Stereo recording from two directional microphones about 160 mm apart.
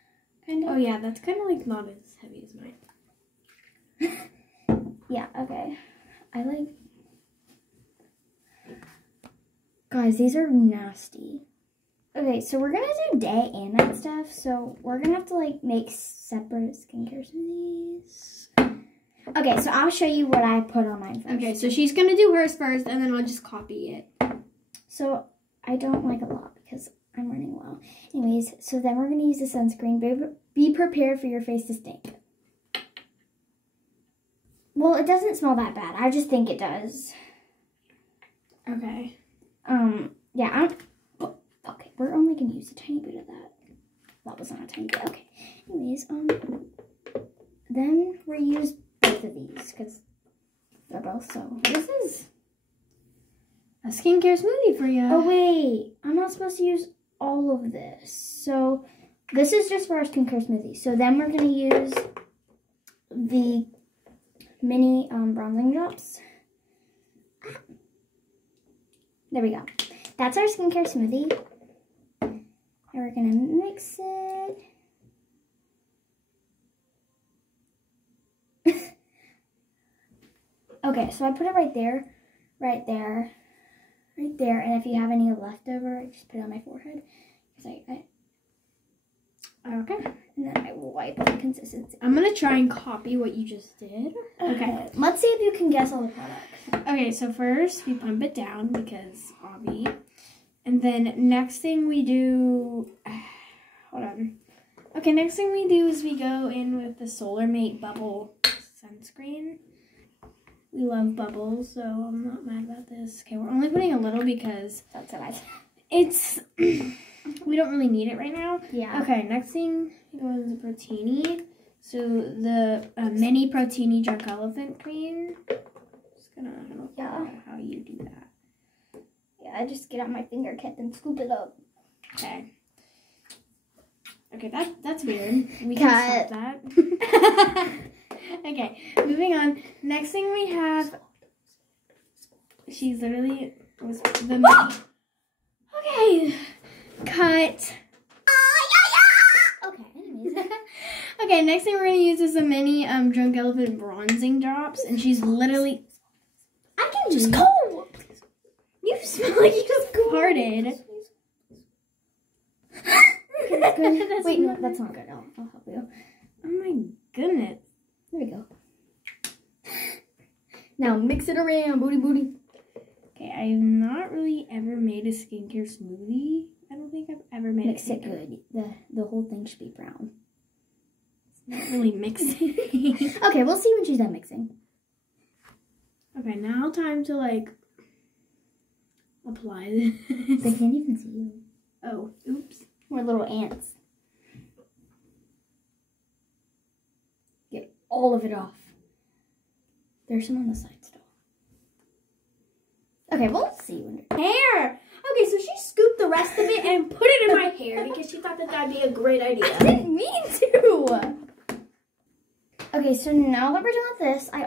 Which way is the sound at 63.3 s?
20° left (ahead or behind).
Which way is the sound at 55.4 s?
10° left (ahead or behind).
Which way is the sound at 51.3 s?
10° right (ahead or behind).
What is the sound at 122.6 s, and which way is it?
Speech, centre (ahead or behind).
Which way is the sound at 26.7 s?
20° left (ahead or behind).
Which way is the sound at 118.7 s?
20° left (ahead or behind).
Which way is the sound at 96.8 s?
5° right (ahead or behind).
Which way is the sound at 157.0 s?
20° left (ahead or behind).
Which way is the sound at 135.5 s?
20° left (ahead or behind).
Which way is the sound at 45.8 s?
10° left (ahead or behind).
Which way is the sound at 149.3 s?
25° left (ahead or behind).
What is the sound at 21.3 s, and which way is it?
A woman's voice, 5° right (ahead or behind).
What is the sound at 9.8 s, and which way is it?
A child's voice, 15° left (ahead or behind).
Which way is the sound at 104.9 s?
5° left (ahead or behind).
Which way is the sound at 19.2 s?
15° left (ahead or behind).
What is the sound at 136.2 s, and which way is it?
A child's voice, 5° left (ahead or behind).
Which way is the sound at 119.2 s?
10° left (ahead or behind).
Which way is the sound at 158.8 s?
5° right (ahead or behind).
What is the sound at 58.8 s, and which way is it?
A woman's voice, 15° left (ahead or behind).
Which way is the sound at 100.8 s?
Centre (ahead or behind).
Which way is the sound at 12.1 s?
20° left (ahead or behind).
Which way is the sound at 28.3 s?
20° left (ahead or behind).